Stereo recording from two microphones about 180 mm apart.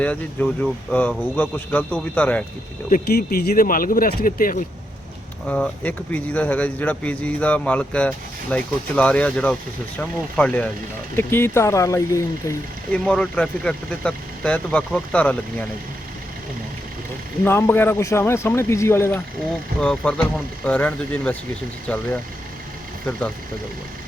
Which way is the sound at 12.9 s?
5° left (ahead or behind).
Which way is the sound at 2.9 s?
55° left (ahead or behind).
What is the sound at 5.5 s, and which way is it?
Speech, 5° left (ahead or behind).